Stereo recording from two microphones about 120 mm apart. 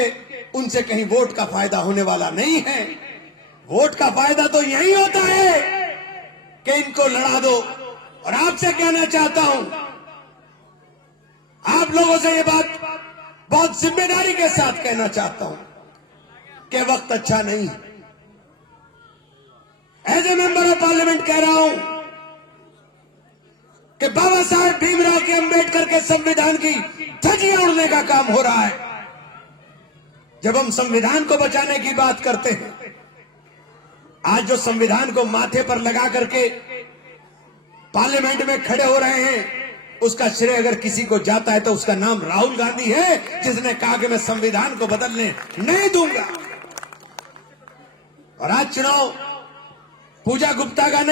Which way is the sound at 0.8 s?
35° left (ahead or behind).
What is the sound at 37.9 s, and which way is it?
Speech, 35° left (ahead or behind).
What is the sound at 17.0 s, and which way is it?
A man's voice, 35° left (ahead or behind).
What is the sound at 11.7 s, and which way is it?
A man's voice, 35° left (ahead or behind).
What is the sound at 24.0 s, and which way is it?
A man's voice, 35° left (ahead or behind).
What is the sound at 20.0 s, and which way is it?
A man's voice, 35° left (ahead or behind).